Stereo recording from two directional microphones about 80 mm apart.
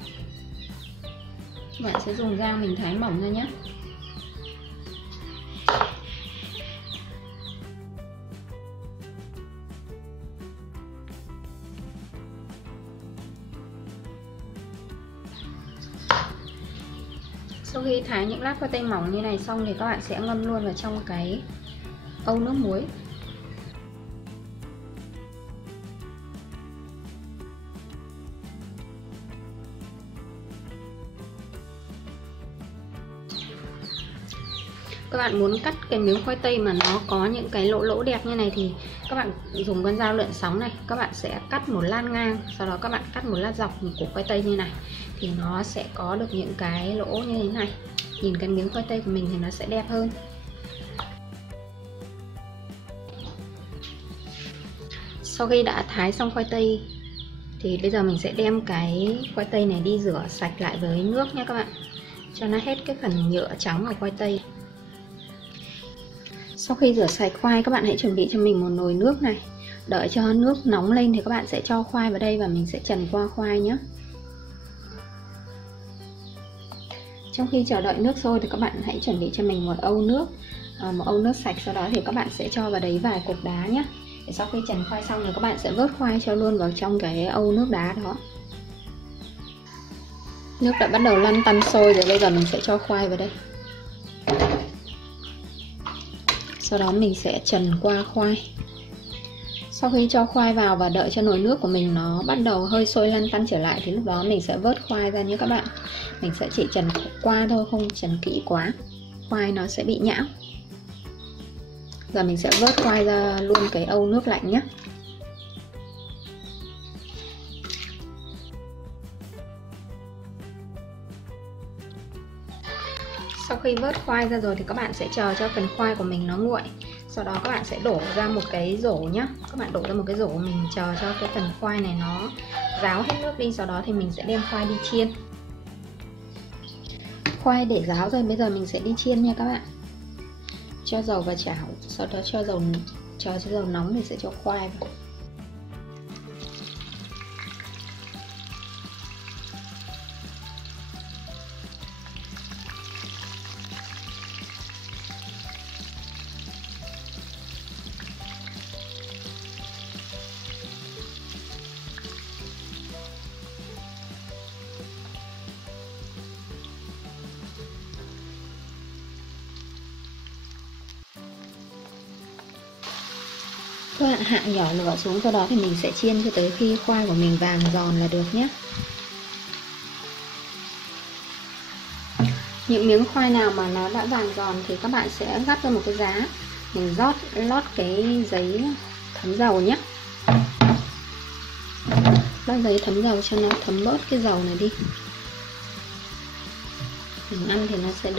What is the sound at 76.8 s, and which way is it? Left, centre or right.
A woman's voice, left.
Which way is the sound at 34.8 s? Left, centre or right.
Centre.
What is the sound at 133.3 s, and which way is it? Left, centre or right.
A woman's voice, centre.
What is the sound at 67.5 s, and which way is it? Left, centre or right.
A woman's voice, left.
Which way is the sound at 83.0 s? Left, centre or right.
Left.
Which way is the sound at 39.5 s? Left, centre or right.
Centre.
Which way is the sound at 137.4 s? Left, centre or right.
Left.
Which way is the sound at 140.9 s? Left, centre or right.
Left.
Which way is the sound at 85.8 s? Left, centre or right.
Left.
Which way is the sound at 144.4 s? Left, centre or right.
Left.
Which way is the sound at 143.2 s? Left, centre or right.
Left.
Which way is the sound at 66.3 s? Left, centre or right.
Left.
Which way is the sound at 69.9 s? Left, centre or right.
Centre.